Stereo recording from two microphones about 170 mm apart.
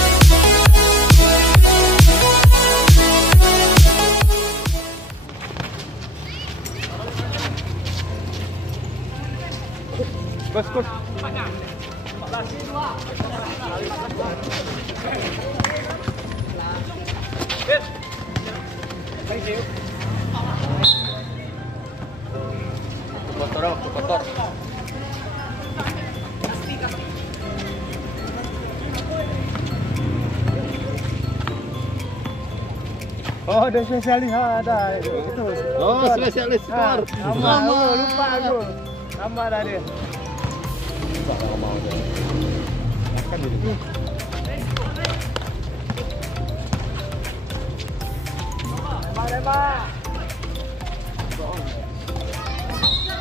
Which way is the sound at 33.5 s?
20° left (ahead or behind).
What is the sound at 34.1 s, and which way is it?
Speech, 30° left (ahead or behind).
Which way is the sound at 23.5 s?
15° left (ahead or behind).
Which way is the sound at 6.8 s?
Centre (ahead or behind).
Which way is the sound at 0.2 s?
Centre (ahead or behind).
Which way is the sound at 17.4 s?
10° left (ahead or behind).